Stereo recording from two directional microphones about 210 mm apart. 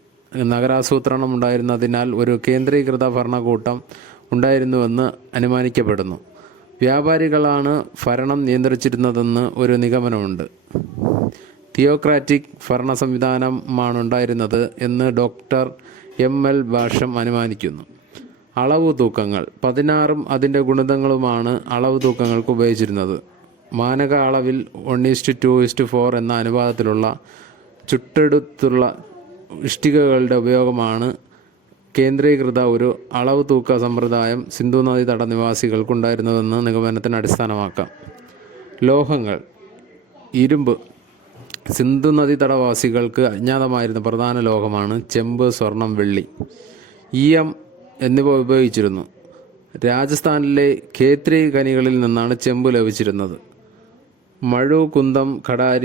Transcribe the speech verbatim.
നഗരാസൂത്രണം ഉണ്ടായിരുന്നതിനാൽ ഒരു കേന്ദ്രീകൃത ഭരണകൂട്ടം ഉണ്ടായിരുന്നുവെന്ന് അനുമാനിക്കപ്പെടുന്നു. വ്യാപാരികളാണ് ഭരണം നിയന്ത്രിച്ചിരുന്നതെന്ന് ഒരു നിഗമനമുണ്ട്. തിയോക്രാറ്റിക് ഭരണ സംവിധാനമാണ് ഉണ്ടായിരുന്നത് എന്ന് ഡോക്ടർ എം എൽ ഭാഷം അനുമാനിക്കുന്നു. അളവ് തൂക്കങ്ങൾ പതിനാറും അതിൻ്റെ ഗുണിതങ്ങളുമാണ് അളവ് തൂക്കങ്ങൾക്ക് ഉപയോഗിച്ചിരുന്നത്. മാനക അളവിൽ one is to to east four എന്ന അനുപാതത്തിലുള്ള ചുട്ടെടുത്തുള്ള ഇഷ്ടികകളുടെ ഉപയോഗമാണ് കേന്ദ്രീകൃത ഒരു അളവ് തൂക്ക സമ്പ്രദായം സിന്ധു നദീതട നിവാസികൾക്കുണ്ടായിരുന്നതെന്ന് നിഗമനത്തിന് അടിസ്ഥാനമാക്കാം. ലോഹങ്ങൾ ഇരുമ്പ് സിന്ധു നദീതടവാസികൾക്ക് അജ്ഞാതമായിരുന്ന പ്രധാന ലോഹമാണ്. ചെമ്പ്, സ്വർണം, വെള്ളി, ഈയം എന്നിവ ഉപയോഗിച്ചിരുന്നു. രാജസ്ഥാനിലെ ഖേത്രി ഖനികളിൽ നിന്നാണ് ചെമ്പ് ലഭിച്ചിരുന്നത്. മഴു, കുന്തം, ഖടാരി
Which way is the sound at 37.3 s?
35° right (ahead or behind).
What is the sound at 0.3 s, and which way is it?
Speech, 45° right (ahead or behind).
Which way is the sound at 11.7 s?
45° right (ahead or behind).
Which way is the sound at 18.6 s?
45° right (ahead or behind).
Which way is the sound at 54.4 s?
35° right (ahead or behind).